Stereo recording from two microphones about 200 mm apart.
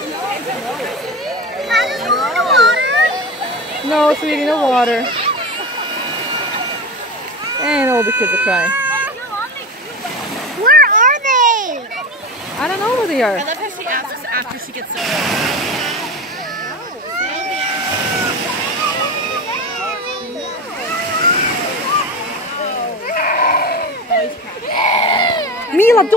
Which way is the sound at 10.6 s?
45° right (ahead or behind).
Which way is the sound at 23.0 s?
45° left (ahead or behind).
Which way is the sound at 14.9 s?
Centre (ahead or behind).